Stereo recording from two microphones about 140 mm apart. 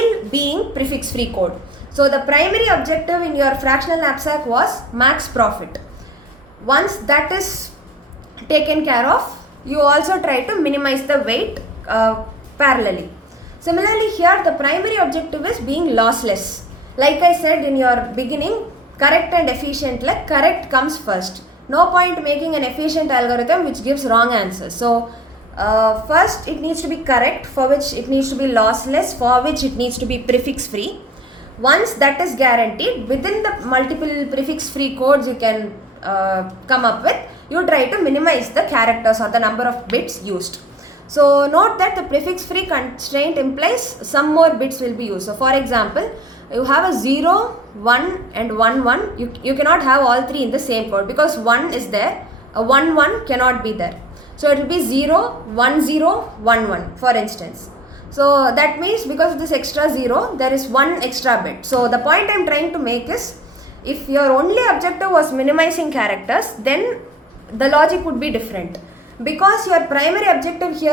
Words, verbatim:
being prefix-free code. So the primary objective in your fractional knapsack was max profit. Once that is taken care of, you also try to minimize the weight uh, parallelly. Similarly here the primary objective is being lossless. Like I said in your beginning, correct and efficient, like correct comes first. No point making an efficient algorithm which gives wrong answers. So uh, first it needs to be correct, for which it needs to be lossless, for which it needs to be prefix free. Once that is guaranteed, within the multiple prefix free codes you can uh, come up with, you try to minimize the characters or the number of bits used. So note that the prefix free constraint implies some more bits will be used. So for example, you have a zero, one and one, one. You, you cannot have all three in the same code because one is there, a one, one cannot be there. So it will be zero, one, zero, one, one for instance. So that means because of this extra zero, there is one extra bit. So the point I am trying to make is, if your only objective was minimizing characters, then the logic would be different. Because your primary objective here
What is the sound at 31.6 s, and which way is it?
A woman's voice, 25° right (ahead or behind).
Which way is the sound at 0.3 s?
30° right (ahead or behind).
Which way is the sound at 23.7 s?
30° right (ahead or behind).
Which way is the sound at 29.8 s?
45° right (ahead or behind).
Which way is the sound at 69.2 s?
20° right (ahead or behind).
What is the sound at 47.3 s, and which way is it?
A woman's voice, 25° right (ahead or behind).